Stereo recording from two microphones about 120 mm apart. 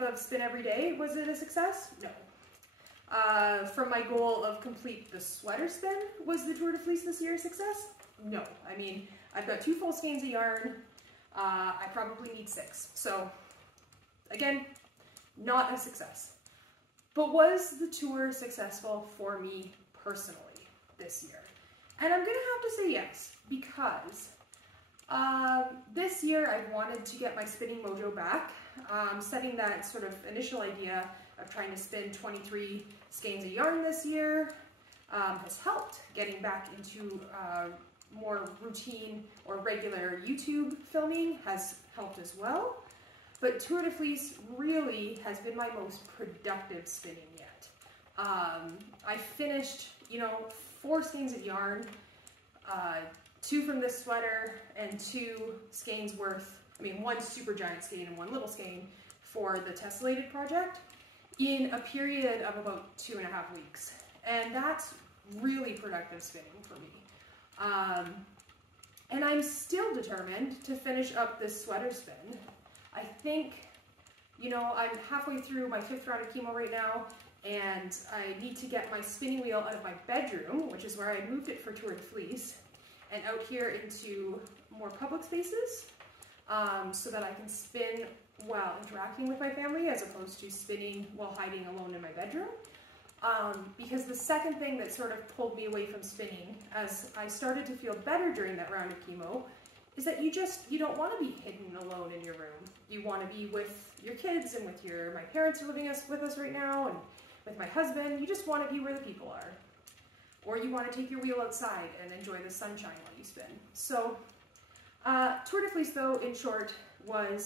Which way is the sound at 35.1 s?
30° right (ahead or behind).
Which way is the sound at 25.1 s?
30° right (ahead or behind).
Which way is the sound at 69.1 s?
30° right (ahead or behind).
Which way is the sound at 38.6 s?
25° right (ahead or behind).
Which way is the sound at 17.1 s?
30° right (ahead or behind).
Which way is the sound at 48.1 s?
30° right (ahead or behind).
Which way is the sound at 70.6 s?
30° right (ahead or behind).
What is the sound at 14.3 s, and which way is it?
A woman's voice, 30° right (ahead or behind).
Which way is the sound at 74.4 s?
30° right (ahead or behind).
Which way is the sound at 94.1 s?
30° right (ahead or behind).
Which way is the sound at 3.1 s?
30° right (ahead or behind).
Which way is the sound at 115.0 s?
30° right (ahead or behind).